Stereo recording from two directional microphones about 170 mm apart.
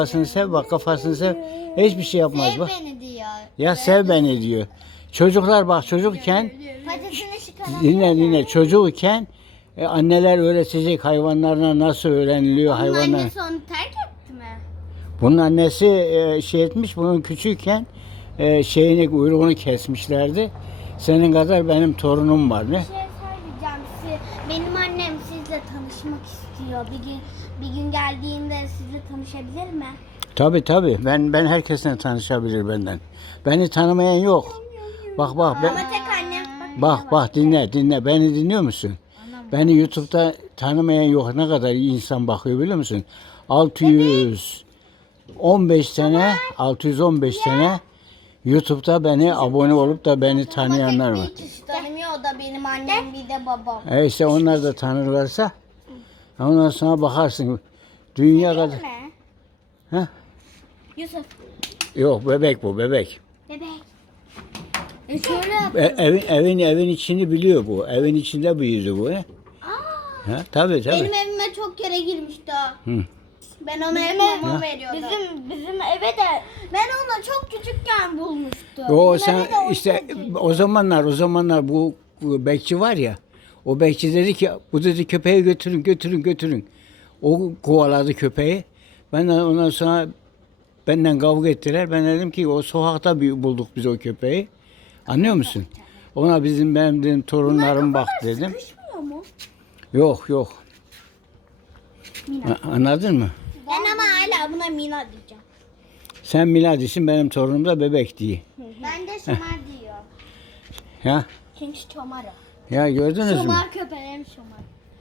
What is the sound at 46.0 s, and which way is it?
Speech, 30° left (ahead or behind).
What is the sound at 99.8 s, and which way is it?
Speech, 35° left (ahead or behind).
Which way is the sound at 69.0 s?
40° left (ahead or behind).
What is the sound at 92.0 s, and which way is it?
Speech, 45° left (ahead or behind).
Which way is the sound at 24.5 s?
35° left (ahead or behind).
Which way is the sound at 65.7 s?
35° left (ahead or behind).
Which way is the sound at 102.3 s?
35° left (ahead or behind).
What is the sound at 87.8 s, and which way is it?
A man's voice, 45° left (ahead or behind).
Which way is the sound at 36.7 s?
30° left (ahead or behind).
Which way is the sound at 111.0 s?
30° left (ahead or behind).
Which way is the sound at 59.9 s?
25° left (ahead or behind).